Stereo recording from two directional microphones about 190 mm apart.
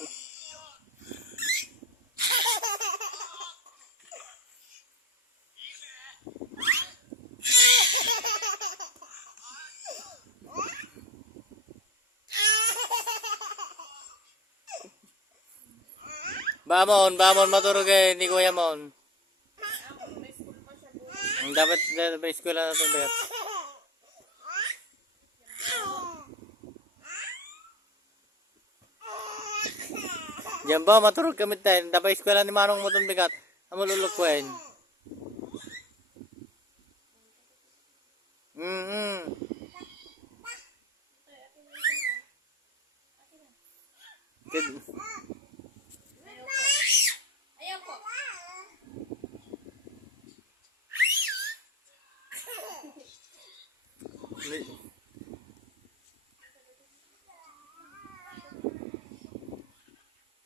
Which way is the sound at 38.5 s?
15° right (ahead or behind).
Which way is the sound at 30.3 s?
15° right (ahead or behind).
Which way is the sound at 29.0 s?
25° right (ahead or behind).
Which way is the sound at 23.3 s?
30° right (ahead or behind).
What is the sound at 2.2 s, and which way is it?
Laughter, 25° right (ahead or behind).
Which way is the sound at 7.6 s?
25° right (ahead or behind).